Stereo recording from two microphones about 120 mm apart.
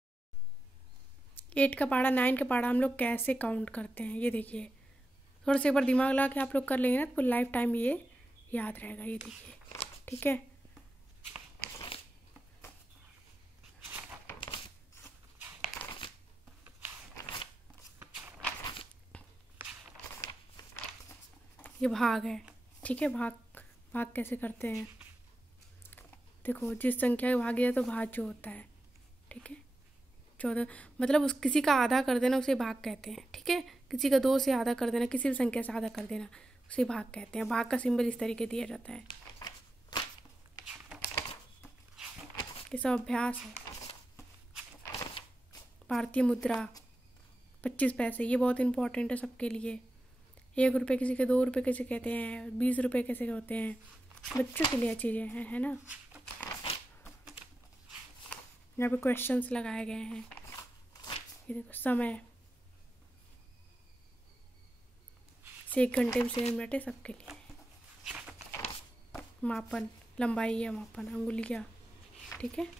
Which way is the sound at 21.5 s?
15° left (ahead or behind).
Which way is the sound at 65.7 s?
10° left (ahead or behind).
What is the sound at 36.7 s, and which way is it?
A woman's voice, 5° left (ahead or behind).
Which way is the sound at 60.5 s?
35° left (ahead or behind).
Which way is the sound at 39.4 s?
35° left (ahead or behind).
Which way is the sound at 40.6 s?
5° right (ahead or behind).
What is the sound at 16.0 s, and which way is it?
Shuffling cards, 45° left (ahead or behind).